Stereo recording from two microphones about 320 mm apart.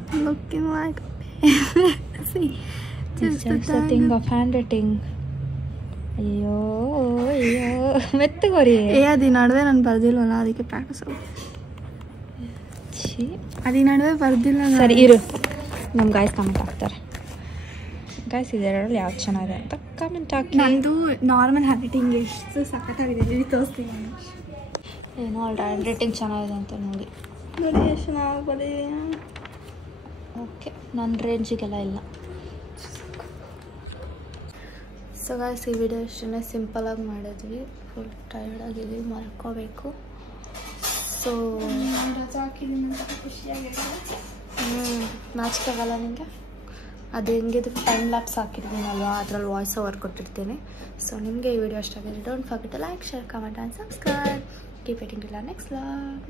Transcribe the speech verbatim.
Looking like See, just it's just a thing of handwriting. Ayyo, ayyo. Mette kori. Hey, adi nadve nan bardilvalla adike practice avu. Chi. Adi nadve bardilla. Sari iru. Nam guys comment haktare. Guys, idaರಲ್ಲಿ ಯಾವ ಚೆನ್ನಾಗಿದೆ ಅಂತ comment ಹಾಕಿ. ನಂದು normal handwriting ಎಷ್ಟು ಸಖತ್ತಾಗಿದೆ ಇಲ್ಲಿ ತೋರಿಸ್ತೀನಿ. ಏನೋ ಅವಳ ಹ್ಯಾಂಡ್ರೈಟಿಂಗ್ ಚೆನ್ನಾಗಿದೆ ಅಂತ ನೋಡಿ. ನೋಡಿ ಎಷ್ಟು ಚೆನ್ನಾಗಿ ಬರೆದಿದೆ. ಓಕೆ, ನನ್ನ ರೇಂಜಿಗೆಲ್ಲ ಇಲ್ಲ. ಸೊ ಗೈಸ್, ಈ ವಿಡಿಯೋ ಅಷ್ಟೇ ಸಿಂಪಲಾಗಿ ಮಾಡಿದ್ವಿ. Full tired ಆಗಿದ್ವಿ, ಮಲ್ಕೋಬೇಕು. ಸೊ ರಜಾ ಹಾಕಿದ್ದೀನಿ ಅಂತ ಖುಷಿಯಾಗಿದೆ. ಹ್ಞೂ ನಾಚಿಕೆ ಆಗಲ್ಲ ನಿಮಗೆ? ಅದು ಹೆಂಗಿದ್ರು ಟೈಮ್ ಲ್ಯಾಪ್ಸ್ ಹಾಕಿರ್ತೀನಲ್ವ, ಅದರಲ್ಲಿ ವಾಯ್ಸ್ ಓವರ್ ಕೊಟ್ಟಿರ್ತೀನಿ. ಸೊ ನಿಮಗೆ ಈ ವಿಡಿಯೋ ಇಷ್ಟ ಆಗಿದೆ, don't forget to like, share, comment and subscribe. Keep waiting till R next vlog.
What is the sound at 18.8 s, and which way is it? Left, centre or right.
A woman's voice, centre.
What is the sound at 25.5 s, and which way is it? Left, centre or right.
A woman's voice, centre.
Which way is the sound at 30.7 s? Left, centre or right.
Centre.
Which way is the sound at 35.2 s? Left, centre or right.
Centre.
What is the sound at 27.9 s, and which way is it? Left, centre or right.
Speech, left.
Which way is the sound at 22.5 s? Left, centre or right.
Right.